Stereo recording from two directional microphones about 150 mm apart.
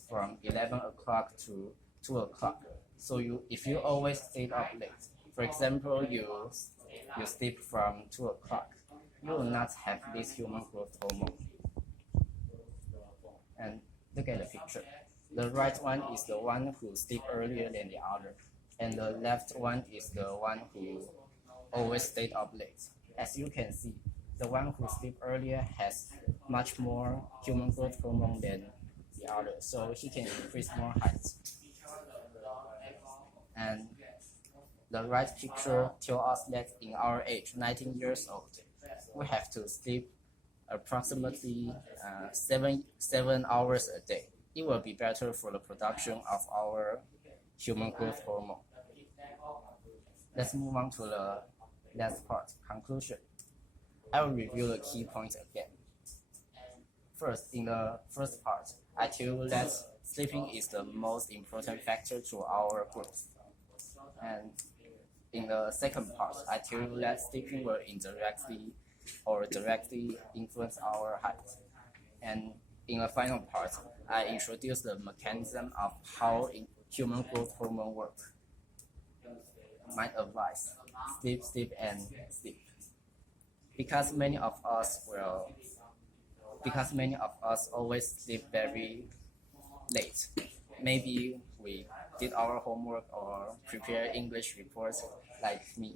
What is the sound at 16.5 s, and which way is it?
Speech, 45° left (ahead or behind).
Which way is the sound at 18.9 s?
10° left (ahead or behind).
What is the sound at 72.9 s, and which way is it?
Speech, centre (ahead or behind).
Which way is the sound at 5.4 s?
25° left (ahead or behind).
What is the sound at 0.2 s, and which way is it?
Speech, 15° left (ahead or behind).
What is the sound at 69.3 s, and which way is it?
Speech, centre (ahead or behind).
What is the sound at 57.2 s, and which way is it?
Speech, centre (ahead or behind).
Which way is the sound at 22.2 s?
10° left (ahead or behind).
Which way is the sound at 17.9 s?
25° left (ahead or behind).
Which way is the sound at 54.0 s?
5° right (ahead or behind).